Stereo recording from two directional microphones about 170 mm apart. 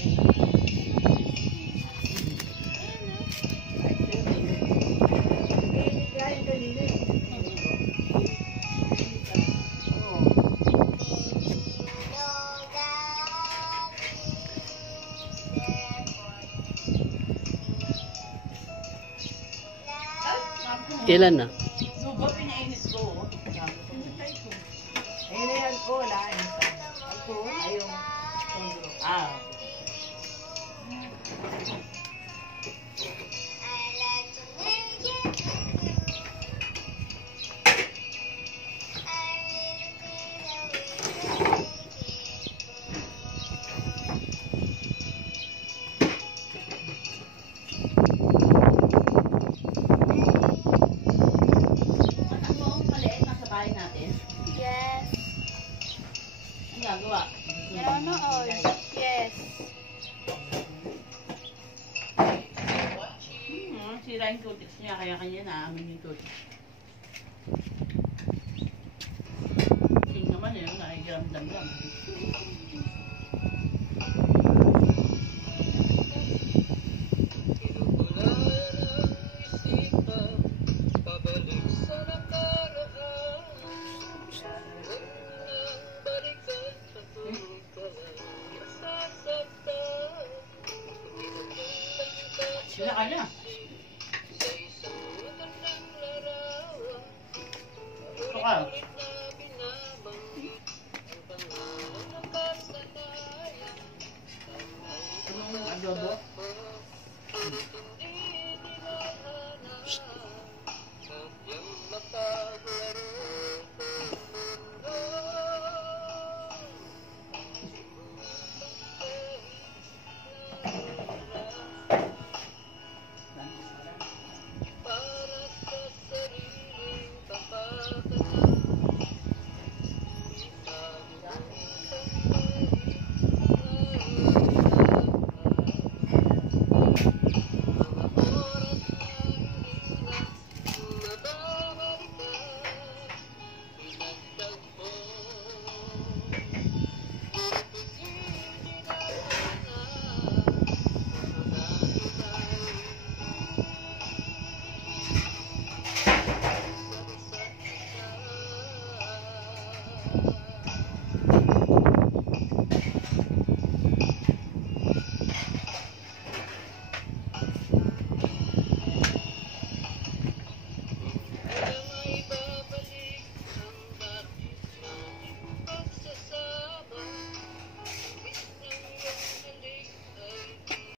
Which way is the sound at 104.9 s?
15° left (ahead or behind).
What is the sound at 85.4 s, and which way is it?
Synthetic singing, 20° left (ahead or behind).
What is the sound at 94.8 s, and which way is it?
Music, 25° left (ahead or behind).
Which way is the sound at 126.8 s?
15° left (ahead or behind).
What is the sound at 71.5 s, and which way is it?
Train, 15° left (ahead or behind).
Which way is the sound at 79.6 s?
20° left (ahead or behind).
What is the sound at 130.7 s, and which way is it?
Music, 15° left (ahead or behind).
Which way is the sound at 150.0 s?
25° left (ahead or behind).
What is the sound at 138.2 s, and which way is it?
Music, 10° left (ahead or behind).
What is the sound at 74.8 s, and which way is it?
Music, 15° left (ahead or behind).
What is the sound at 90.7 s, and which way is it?
Music, 15° left (ahead or behind).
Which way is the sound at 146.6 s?
30° left (ahead or behind).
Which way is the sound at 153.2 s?
20° left (ahead or behind).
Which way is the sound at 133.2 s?
15° left (ahead or behind).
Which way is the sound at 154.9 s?
20° left (ahead or behind).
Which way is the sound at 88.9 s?
15° left (ahead or behind).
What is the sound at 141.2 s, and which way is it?
Music, 20° left (ahead or behind).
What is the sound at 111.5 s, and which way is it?
Music, 10° left (ahead or behind).